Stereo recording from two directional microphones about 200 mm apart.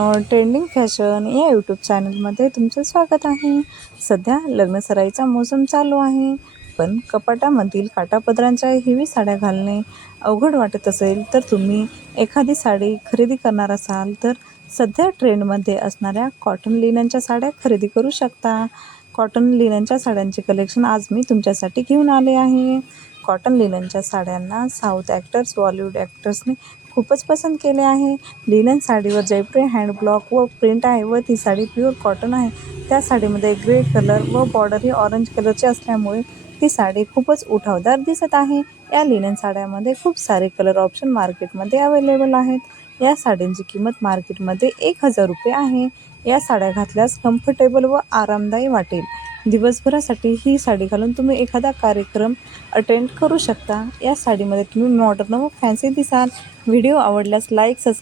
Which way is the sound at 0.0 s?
20° right (ahead or behind).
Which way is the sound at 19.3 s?
25° right (ahead or behind).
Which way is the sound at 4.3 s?
20° right (ahead or behind).